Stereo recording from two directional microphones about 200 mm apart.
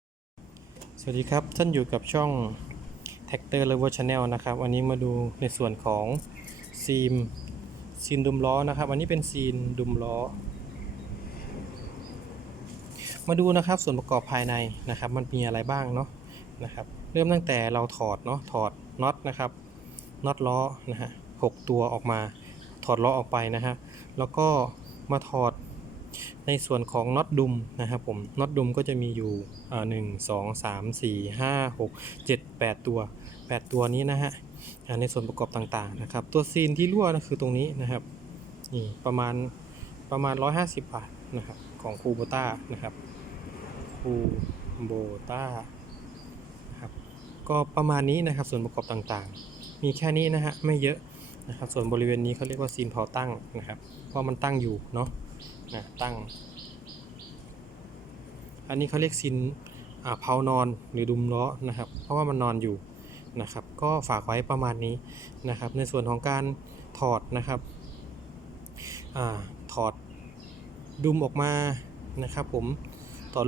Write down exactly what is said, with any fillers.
สวัสดีครับท่านอยู่กับช่อง Tractor Lover Channel นะครับวันนี้มาดูในส่วนของซีมซีนดุมล้อนะครับวันนี้เป็นซีนดุมล้อมาดูนะครับส่วนประกอบภายในนะครับมันมีอะไรบ้างเนาะนะครับเริ่มตั้งแต่เราถอดเนาะถอดน็อตนะครับน็อตล้อนะฮะหกตัวออกมาถอดล้อออกไปนะฮะแล้วก็มาถอดในส่วนของน็อตดุมนะครับผมน็อตดุมก็จะมีอยู่อ่าหนึ่ง สอง สาม สี่ ห้า หก เจ็ด แปดตัวแปดตัวนี้นะฮะในส่วนประกอบต่างๆนะครับตัวซีนที่รั่วนะคือตรงนี้นะครับนี่ประมาณประมาณหนึ่งร้อยห้าสิบบาทนะครับของคูโบต้านะครับคูโบต้านะครับก็ประมาณนี้นะครับส่วนประกอบต่างๆมีแค่นี้นะฮะไม่เยอะนะครับส่วนบริเวณนี้เขาเรียกว่าซีนเผาตั้งนะครับเพราะมันตั้งอยู่เนาะนะตั้งอันนี้เขาเรียกซีนเผานอนหรือดุมล้อนะครับเพราะว่ามันนอนอยู่นะครับก็ฝากไว้ประมาณนี้นะครับในส่วนของการถอดนะครับอ่าถอดดุมออกมานะครับผม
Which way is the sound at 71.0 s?
10° right (ahead or behind).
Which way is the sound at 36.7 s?
15° right (ahead or behind).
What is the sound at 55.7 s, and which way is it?
Speech, 15° right (ahead or behind).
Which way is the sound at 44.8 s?
10° right (ahead or behind).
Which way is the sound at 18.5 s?
10° right (ahead or behind).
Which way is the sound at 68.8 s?
15° right (ahead or behind).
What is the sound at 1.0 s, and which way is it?
Speech, 15° right (ahead or behind).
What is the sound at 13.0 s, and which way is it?
Speech, 15° right (ahead or behind).